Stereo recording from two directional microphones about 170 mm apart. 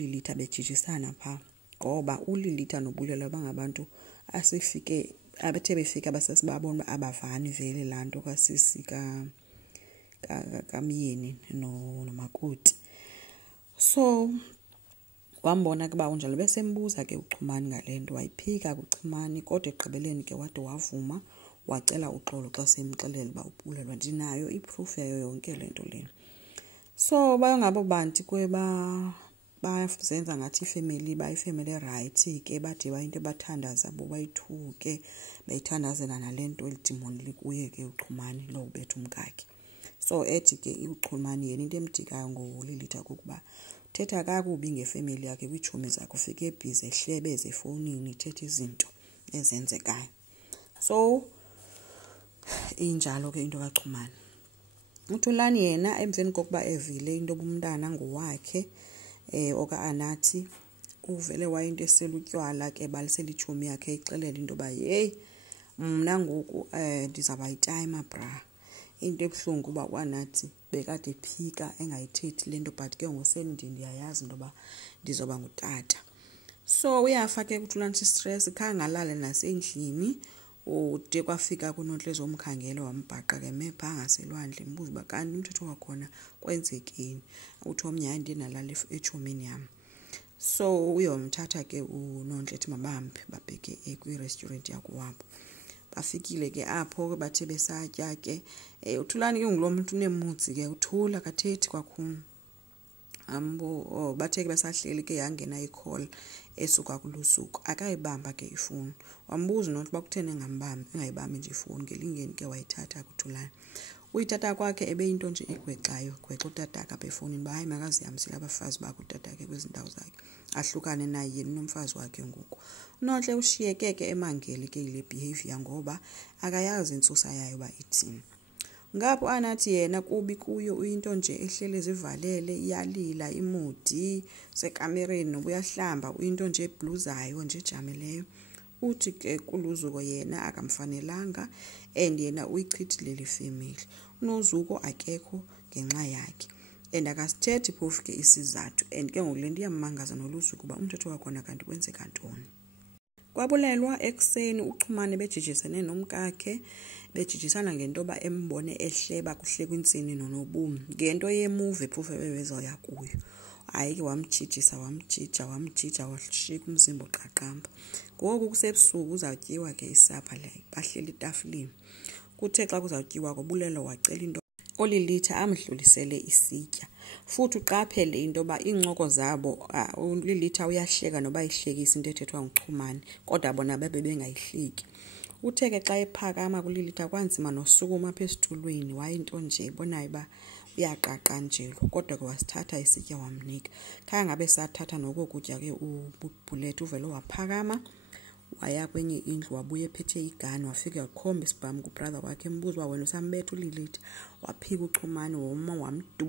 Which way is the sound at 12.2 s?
30° right (ahead or behind).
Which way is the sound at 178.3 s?
30° right (ahead or behind).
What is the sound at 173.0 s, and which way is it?
Speech, 20° right (ahead or behind).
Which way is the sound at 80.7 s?
25° right (ahead or behind).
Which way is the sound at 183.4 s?
30° right (ahead or behind).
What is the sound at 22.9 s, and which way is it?
Speech, 25° right (ahead or behind).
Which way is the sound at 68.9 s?
25° right (ahead or behind).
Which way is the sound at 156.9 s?
45° left (ahead or behind).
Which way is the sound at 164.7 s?
20° right (ahead or behind).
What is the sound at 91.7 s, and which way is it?
Speech, 20° right (ahead or behind).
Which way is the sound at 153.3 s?
20° right (ahead or behind).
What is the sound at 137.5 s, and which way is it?
Speech, 20° right (ahead or behind).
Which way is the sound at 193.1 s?
30° right (ahead or behind).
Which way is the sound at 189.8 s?
30° right (ahead or behind).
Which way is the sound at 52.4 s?
15° right (ahead or behind).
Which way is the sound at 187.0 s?
30° right (ahead or behind).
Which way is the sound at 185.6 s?
30° right (ahead or behind).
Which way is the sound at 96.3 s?
20° right (ahead or behind).